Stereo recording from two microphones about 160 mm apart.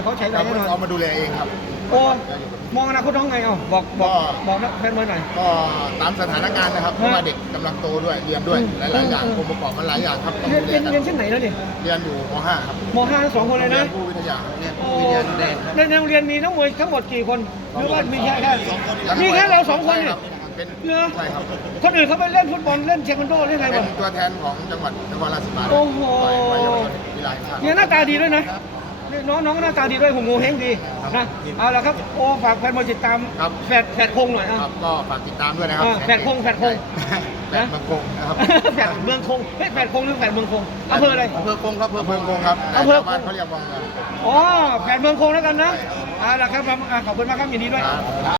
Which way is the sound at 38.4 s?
75° left (ahead or behind).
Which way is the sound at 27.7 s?
90° left.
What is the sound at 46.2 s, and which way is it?
Speech, 90° left.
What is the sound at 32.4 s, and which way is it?
Speech, 65° left (ahead or behind).